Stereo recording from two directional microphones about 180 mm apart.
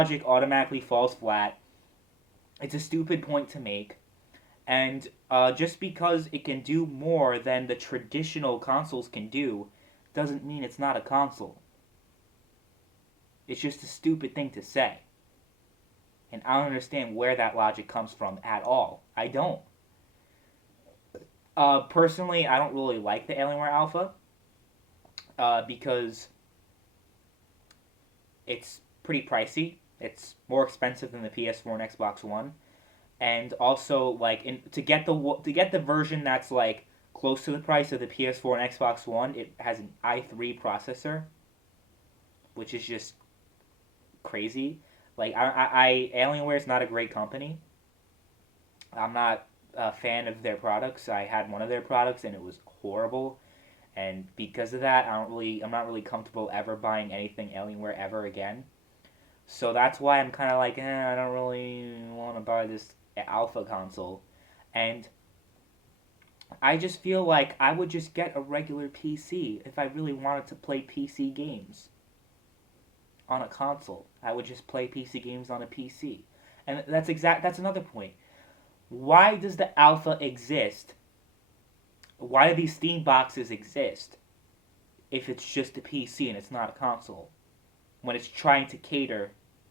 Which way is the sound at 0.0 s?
15° left (ahead or behind).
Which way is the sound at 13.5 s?
15° left (ahead or behind).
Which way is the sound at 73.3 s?
15° left (ahead or behind).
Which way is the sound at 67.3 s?
15° left (ahead or behind).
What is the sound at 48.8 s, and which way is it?
Speech, 15° left (ahead or behind).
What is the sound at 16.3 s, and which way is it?
Speech, 15° left (ahead or behind).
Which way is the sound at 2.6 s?
10° left (ahead or behind).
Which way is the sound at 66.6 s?
15° left (ahead or behind).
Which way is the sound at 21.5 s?
15° left (ahead or behind).